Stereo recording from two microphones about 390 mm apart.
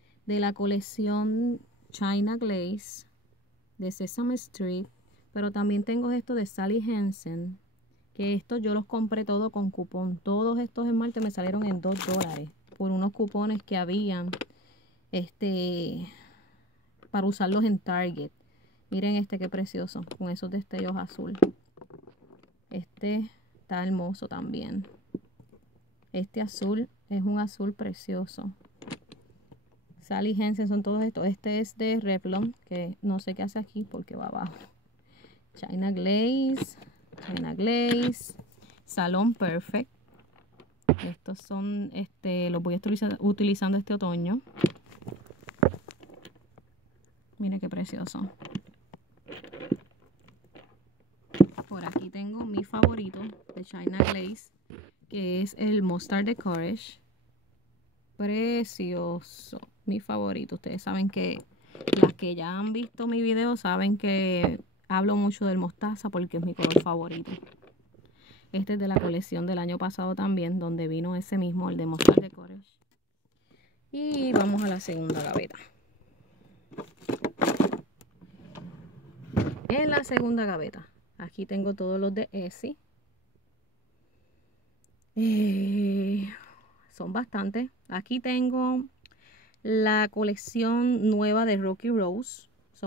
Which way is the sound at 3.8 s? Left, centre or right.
Left.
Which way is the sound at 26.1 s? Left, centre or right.
Left.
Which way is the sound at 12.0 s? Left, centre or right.
Left.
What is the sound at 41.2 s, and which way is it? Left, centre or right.
Speech, left.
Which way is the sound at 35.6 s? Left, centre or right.
Left.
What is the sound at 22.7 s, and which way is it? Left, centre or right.
Speech, left.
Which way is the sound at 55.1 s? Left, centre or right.
Left.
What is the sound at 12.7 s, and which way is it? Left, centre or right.
Speech, left.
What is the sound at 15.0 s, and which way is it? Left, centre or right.
Speech, left.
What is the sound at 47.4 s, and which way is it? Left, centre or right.
Speech, left.